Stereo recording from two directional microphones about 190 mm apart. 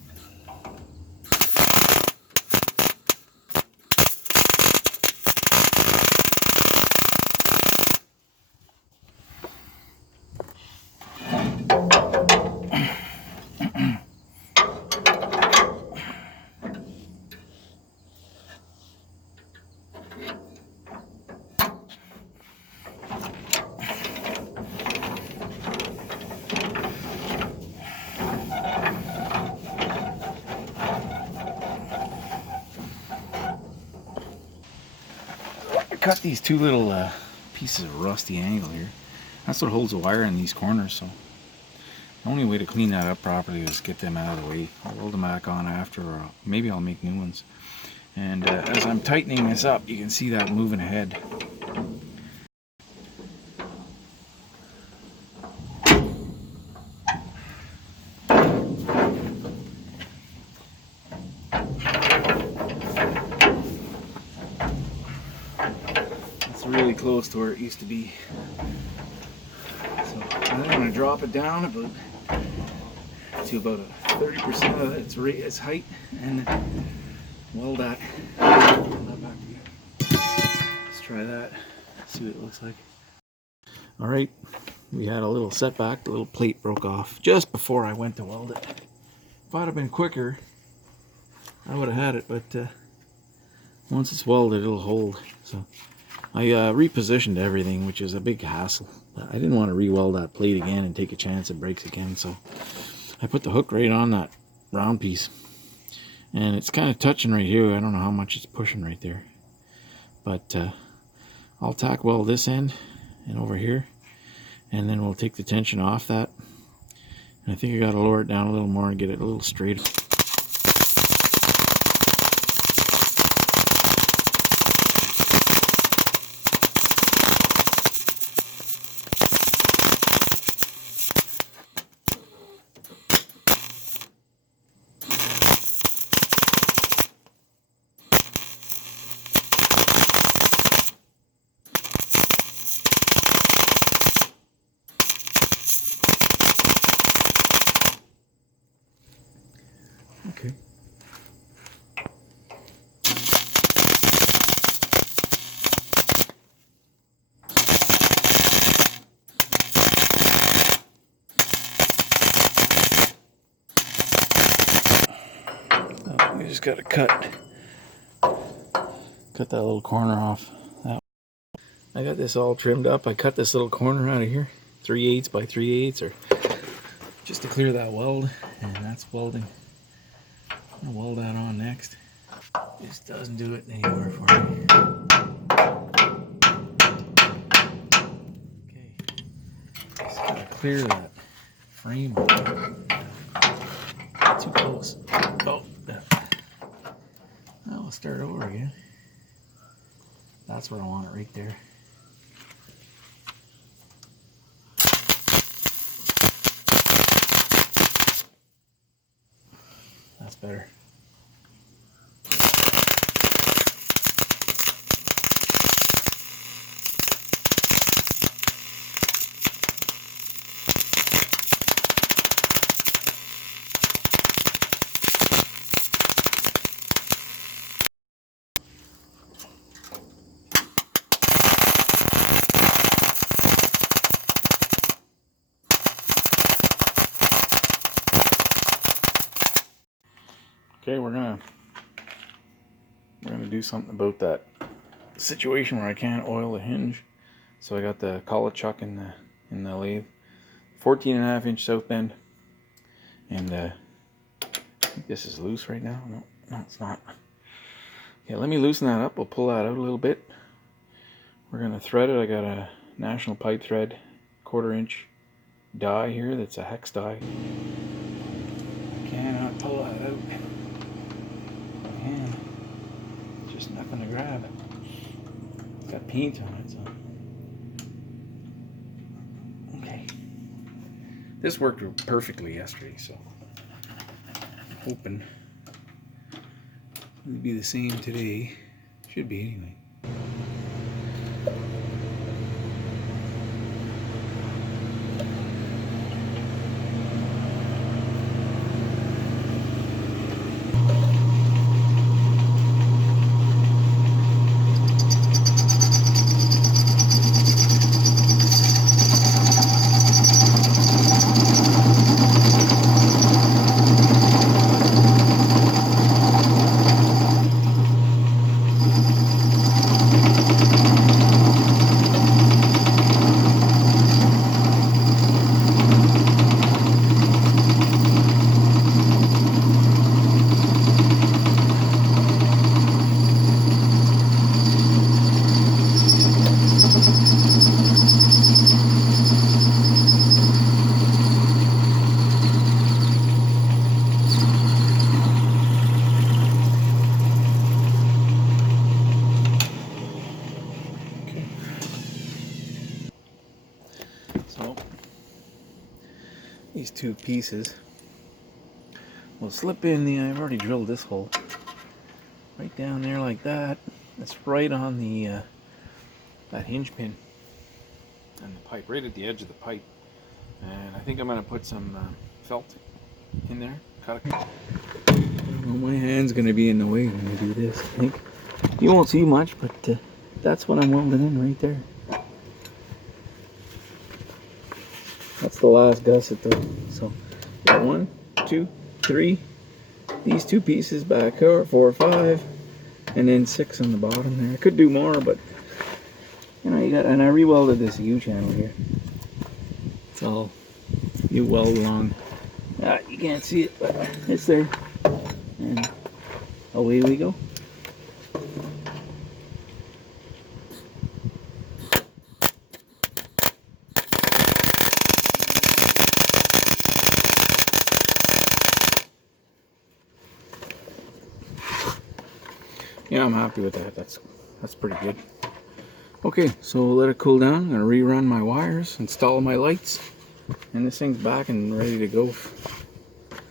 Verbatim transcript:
Cut these two little uh, pieces of rusty angle here. That's what holds the wire in these corners, so the only way to clean that up properly is get them out of the way. I'll roll them back on after, or maybe I'll make new ones. And uh, as I'm tightening this up, you can see that moving ahead. Really close to where it used to be, so I'm going to drop it down about to about a thirty percent of its its height and weld that. Weld that back together. Let's try that, see what it looks like. All right, we had a little setback. The little plate broke off just before I went to weld it. If I'd have been quicker, I would have had it, but uh, once it's welded, it'll hold. So I uh, repositioned everything, which is a big hassle. I didn't want to re-weld that plate again and take a chance it breaks again, so I put the hook right on that round piece. And it's kind of touching right here. I don't know how much it's pushing right there. But uh, I'll tack weld this end and over here, and then we'll take the tension off that. And I think I got to lower it down a little more and get it a little straighter. Okay. Oh, we just got to cut cut that little corner off. That I got this all trimmed up. I cut this little corner out of here, three eighths by three eighths, or just to clear that weld, and that's welding. I'll weld that on next. This doesn't do it anymore for me. Okay, just gotta clear that frame. Too close. Oh, now we'll start over again. That's where I want it, right there. That's better. Okay, we're gonna we're gonna do something about that situation where I can't oil the hinge. So I got the collet chuck in the in the lathe, fourteen and a half inch south bend, and uh, I think this is loose right now. No, no, it's not. Okay, let me loosen that up. We'll pull that out a little bit. We're gonna thread it. I got a National Pipe Thread quarter inch die here. That's a hex die. I cannot pull that out. Man, just nothing to grab. It's got paint on it, so. Okay. This worked perfectly yesterday, so I'm hoping it'll be the same today. Should be anyway. These two pieces will slip in the, I've already drilled this hole right down there like that. That's right on the uh, that hinge pin and the pipe, right at the edge of the pipe. And I think I'm going to put some uh, felt in there. Cut it. Well, my hand's going to be in the way when I do this, I think. You won't see much, but uh, that's what I'm welding in right there. That's the last gusset though. So got one, two, three, these two pieces back here, four, five, and then six on the bottom there. I could do more, but you know, you got, and I re-welded this U-channel here. It's all new weld along. Ah, you can't see it, but it's there. And away we go. Yeah, I'm happy with that. That's that's pretty good. Okay, so we'll let it cool down. I'm gonna rerun my wires, install my lights, and this thing's back and ready to go.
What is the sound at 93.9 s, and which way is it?
Speech, 25° right (ahead or behind).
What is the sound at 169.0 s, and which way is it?
Speech, 25° right (ahead or behind).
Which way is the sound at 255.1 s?
5° left (ahead or behind).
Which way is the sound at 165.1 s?
35° right (ahead or behind).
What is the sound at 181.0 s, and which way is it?
Speech, 50° right (ahead or behind).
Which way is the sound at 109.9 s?
30° right (ahead or behind).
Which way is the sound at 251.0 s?
10° left (ahead or behind).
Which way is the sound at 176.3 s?
20° right (ahead or behind).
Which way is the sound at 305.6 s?
5° left (ahead or behind).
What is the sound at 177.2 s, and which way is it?
Speech, 55° right (ahead or behind).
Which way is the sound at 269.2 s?
35° left (ahead or behind).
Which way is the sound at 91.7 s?
30° right (ahead or behind).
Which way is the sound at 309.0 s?
Centre (ahead or behind).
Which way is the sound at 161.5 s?
Centre (ahead or behind).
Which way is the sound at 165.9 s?
45° right (ahead or behind).